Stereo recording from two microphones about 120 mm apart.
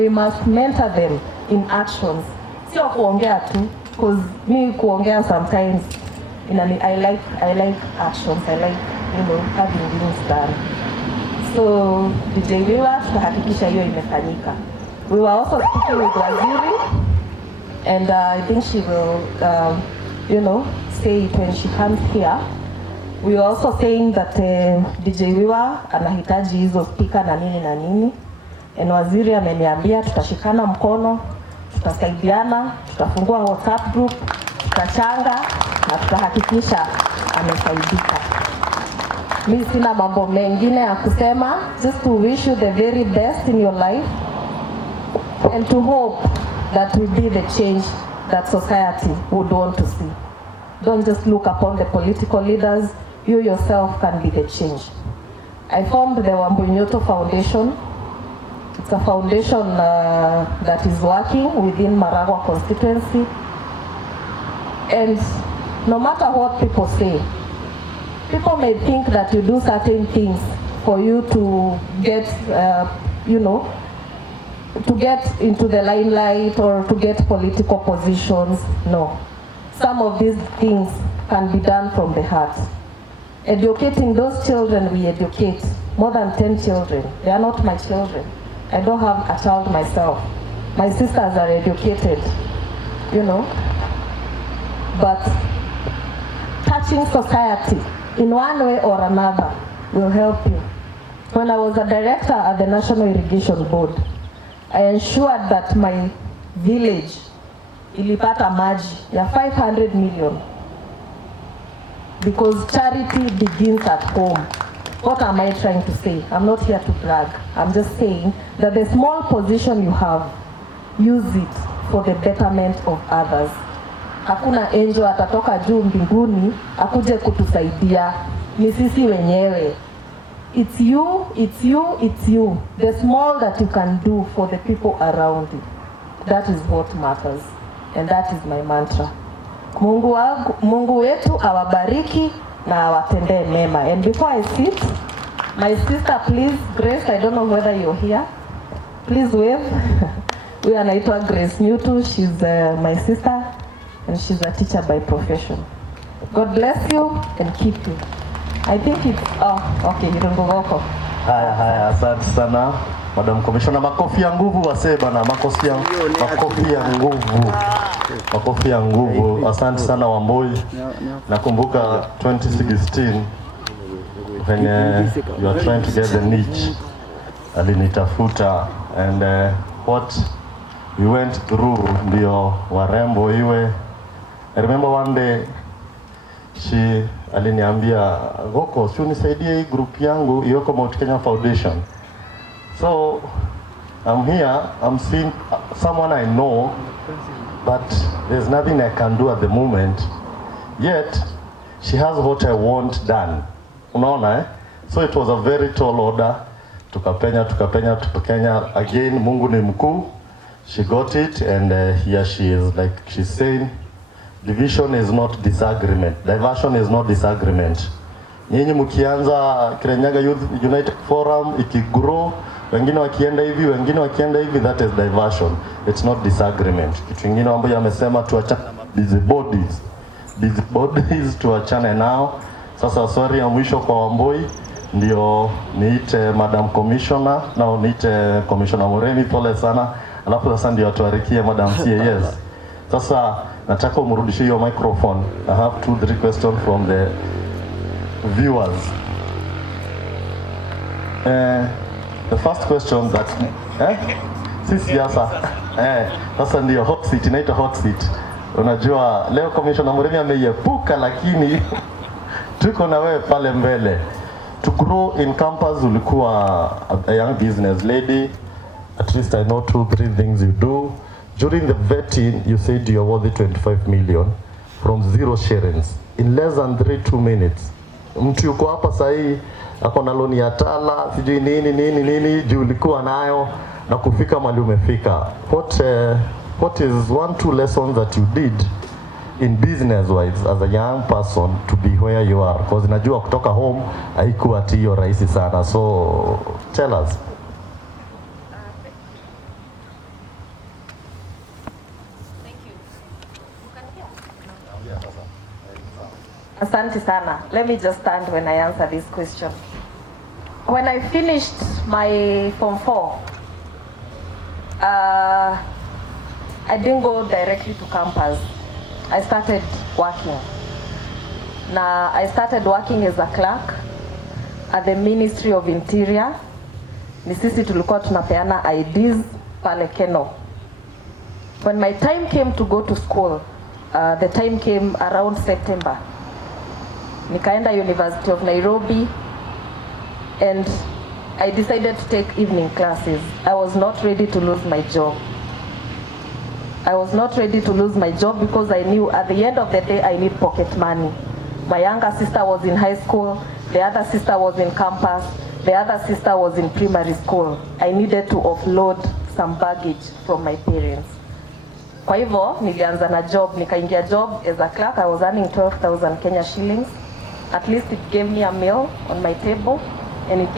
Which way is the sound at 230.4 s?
35° left (ahead or behind).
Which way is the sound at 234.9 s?
40° left (ahead or behind).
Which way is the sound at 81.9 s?
45° left (ahead or behind).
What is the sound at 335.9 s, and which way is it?
Speech, 50° left (ahead or behind).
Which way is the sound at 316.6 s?
40° left (ahead or behind).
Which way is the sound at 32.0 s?
40° left (ahead or behind).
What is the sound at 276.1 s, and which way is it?
Speech, 15° left (ahead or behind).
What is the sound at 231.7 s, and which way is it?
Speech, 35° left (ahead or behind).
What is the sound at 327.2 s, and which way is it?
A woman's voice, 35° left (ahead or behind).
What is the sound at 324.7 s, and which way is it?
A woman's voice, 35° left (ahead or behind).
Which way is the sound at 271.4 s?
10° right (ahead or behind).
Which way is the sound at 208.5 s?
35° left (ahead or behind).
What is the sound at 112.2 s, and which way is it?
A man's voice, 35° left (ahead or behind).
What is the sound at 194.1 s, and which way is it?
Speech, 35° left (ahead or behind).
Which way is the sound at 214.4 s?
35° left (ahead or behind).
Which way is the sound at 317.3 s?
55° left (ahead or behind).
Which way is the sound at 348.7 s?
35° left (ahead or behind).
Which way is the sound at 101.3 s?
45° left (ahead or behind).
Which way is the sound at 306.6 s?
40° left (ahead or behind).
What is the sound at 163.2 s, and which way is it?
Speech, 40° left (ahead or behind).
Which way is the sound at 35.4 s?
45° right (ahead or behind).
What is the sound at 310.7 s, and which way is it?
A woman's voice, 30° left (ahead or behind).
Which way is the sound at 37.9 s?
45° right (ahead or behind).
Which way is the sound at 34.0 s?
45° right (ahead or behind).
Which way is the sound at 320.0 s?
65° left (ahead or behind).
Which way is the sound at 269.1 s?
55° left (ahead or behind).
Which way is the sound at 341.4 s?
30° left (ahead or behind).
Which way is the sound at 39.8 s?
45° left (ahead or behind).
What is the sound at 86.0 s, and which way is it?
A woman's voice, 45° left (ahead or behind).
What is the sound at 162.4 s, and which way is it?
Speech, 60° left (ahead or behind).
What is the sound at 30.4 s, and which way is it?
A woman's voice, 40° left (ahead or behind).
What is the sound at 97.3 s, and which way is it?
Speech, 45° left (ahead or behind).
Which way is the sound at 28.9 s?
45° left (ahead or behind).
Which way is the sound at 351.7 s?
35° left (ahead or behind).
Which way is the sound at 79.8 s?
45° left (ahead or behind).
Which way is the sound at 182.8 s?
50° left (ahead or behind).